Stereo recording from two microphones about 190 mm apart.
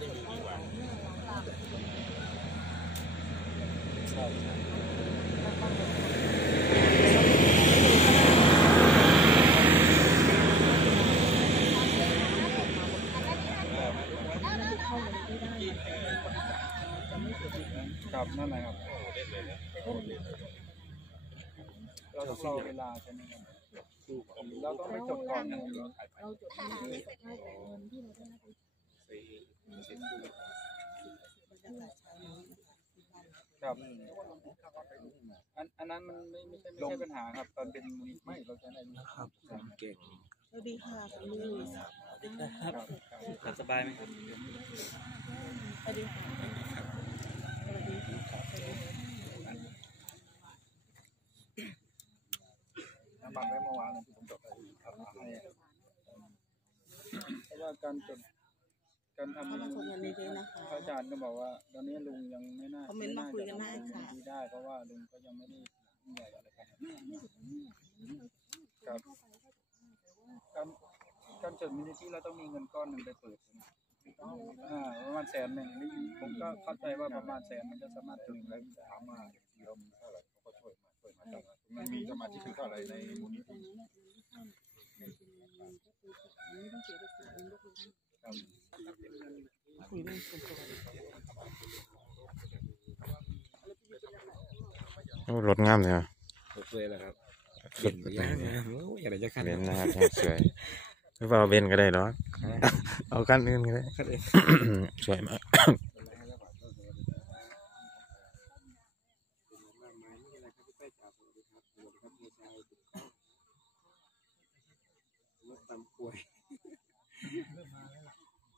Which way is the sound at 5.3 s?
60° left (ahead or behind).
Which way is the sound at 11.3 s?
35° right (ahead or behind).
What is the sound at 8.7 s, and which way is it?
Vehicle, 5° left (ahead or behind).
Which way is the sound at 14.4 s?
10° right (ahead or behind).